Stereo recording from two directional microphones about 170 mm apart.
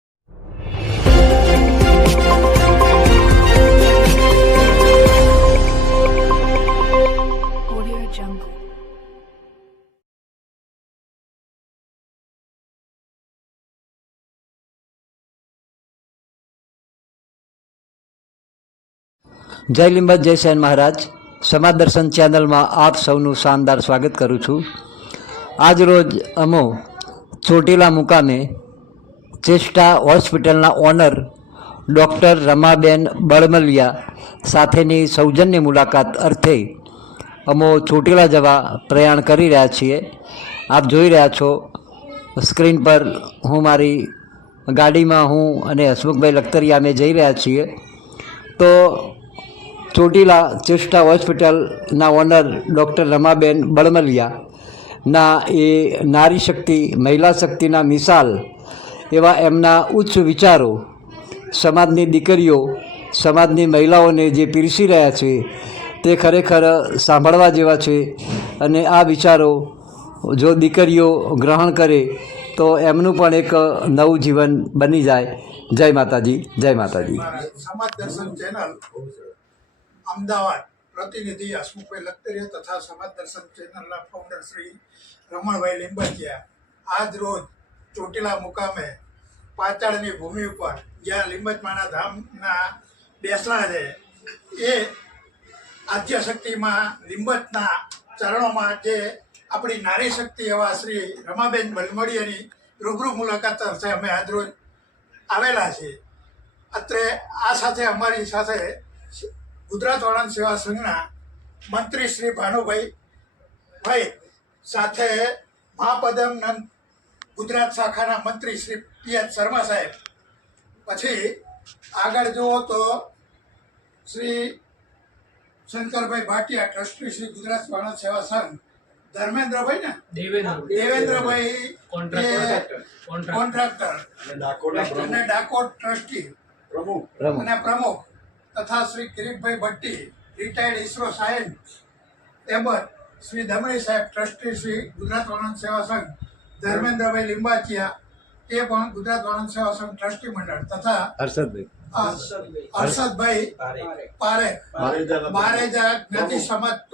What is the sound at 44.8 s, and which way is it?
A man's voice, 40° left (ahead or behind).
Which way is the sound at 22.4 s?
45° left (ahead or behind).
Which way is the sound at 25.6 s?
45° left (ahead or behind).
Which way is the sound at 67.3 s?
30° left (ahead or behind).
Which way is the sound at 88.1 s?
Centre (ahead or behind).